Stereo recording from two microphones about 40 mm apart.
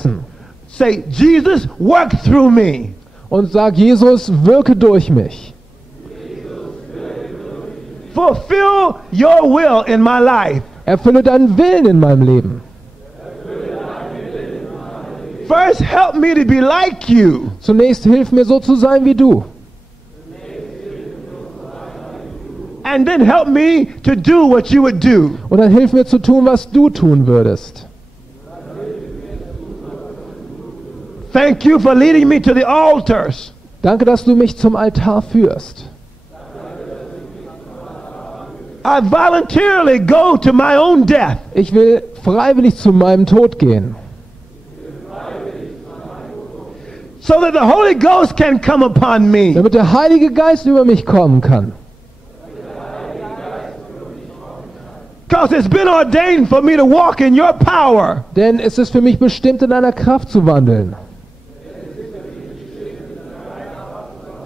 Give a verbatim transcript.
Say, Jesus, work through me. Und sag, Jesus, wirke durch mich. Fulfill your will in my life. Erfülle deinen Willen in meinem Leben. First, help me to be like you. Zunächst hilf mir, so zu sein wie du. And then help me to do what you would do. Und dann hilf mir zu tun, was du tun würdest. Thank you for leading me to the altars. Danke, dass du mich zum Altar führst. I voluntarily go to my own death. Ich will freiwillig zu meinem Tod gehen. So that the Holy Ghost can come upon me. Damit der Heilige Geist über mich kommen kann. Because it's been ordained for me to walk in your power. Denn es ist für mich bestimmt, in deiner Kraft zu wandeln.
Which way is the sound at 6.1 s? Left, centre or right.
Centre.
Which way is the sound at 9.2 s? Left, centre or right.
Centre.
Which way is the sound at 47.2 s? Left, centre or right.
Centre.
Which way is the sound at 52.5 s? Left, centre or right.
Centre.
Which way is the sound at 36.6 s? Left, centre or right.
Centre.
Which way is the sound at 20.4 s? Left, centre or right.
Centre.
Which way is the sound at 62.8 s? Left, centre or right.
Centre.